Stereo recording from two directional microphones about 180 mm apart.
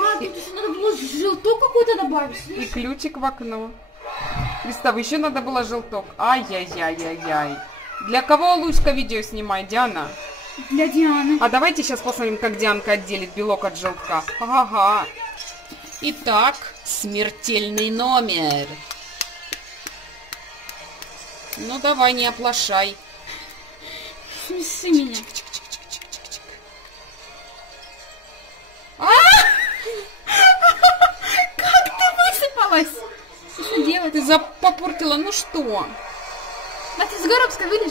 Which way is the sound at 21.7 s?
30° right (ahead or behind).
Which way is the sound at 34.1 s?
25° right (ahead or behind).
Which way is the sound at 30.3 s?
35° left (ahead or behind).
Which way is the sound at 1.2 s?
55° left (ahead or behind).